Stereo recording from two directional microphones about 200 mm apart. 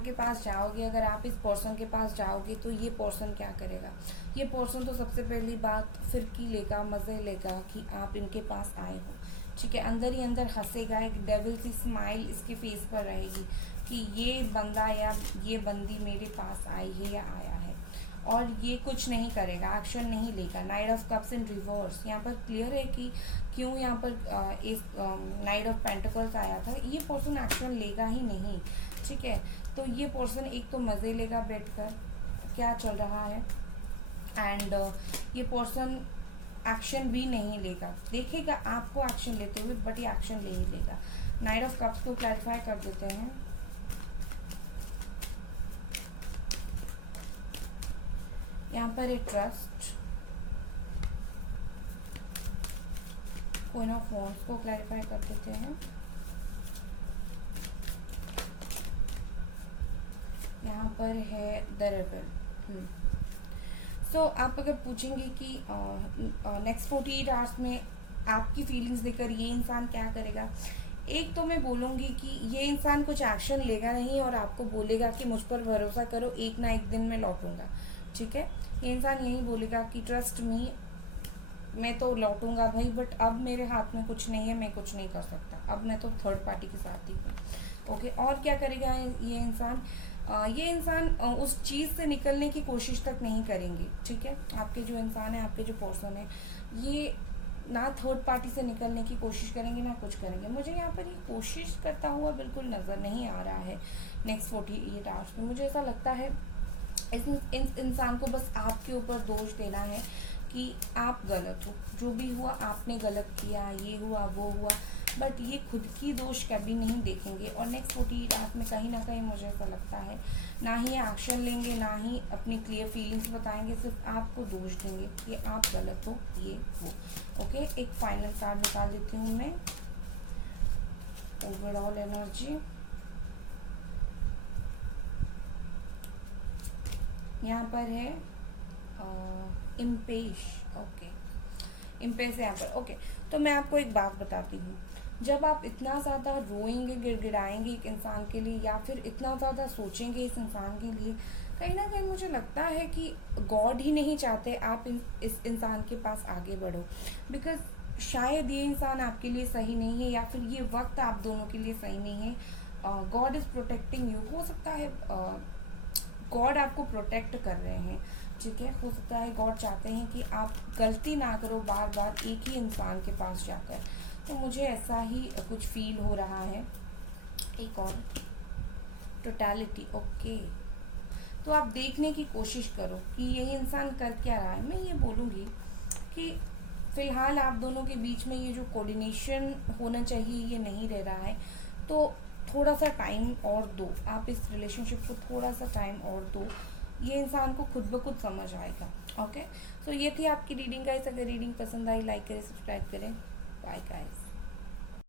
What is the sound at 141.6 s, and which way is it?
A woman's voice, 45° left (ahead or behind).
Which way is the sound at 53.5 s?
40° left (ahead or behind).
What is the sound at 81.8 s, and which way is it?
A woman's voice, 45° left (ahead or behind).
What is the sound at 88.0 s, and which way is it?
A woman's voice, 45° left (ahead or behind).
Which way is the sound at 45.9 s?
45° left (ahead or behind).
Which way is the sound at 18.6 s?
45° left (ahead or behind).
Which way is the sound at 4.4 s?
45° left (ahead or behind).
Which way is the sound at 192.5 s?
45° left (ahead or behind).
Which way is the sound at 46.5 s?
40° left (ahead or behind).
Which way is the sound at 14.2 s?
45° left (ahead or behind).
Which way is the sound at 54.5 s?
45° left (ahead or behind).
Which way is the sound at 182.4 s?
45° left (ahead or behind).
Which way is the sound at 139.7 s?
45° left (ahead or behind).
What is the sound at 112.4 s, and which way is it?
A woman's voice, 45° left (ahead or behind).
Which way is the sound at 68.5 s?
45° left (ahead or behind).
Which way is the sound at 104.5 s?
45° left (ahead or behind).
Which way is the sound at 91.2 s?
45° left (ahead or behind).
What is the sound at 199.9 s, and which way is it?
A woman's voice, 45° left (ahead or behind).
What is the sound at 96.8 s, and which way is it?
A woman's voice, 45° left (ahead or behind).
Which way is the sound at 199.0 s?
45° left (ahead or behind).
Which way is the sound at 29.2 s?
45° left (ahead or behind).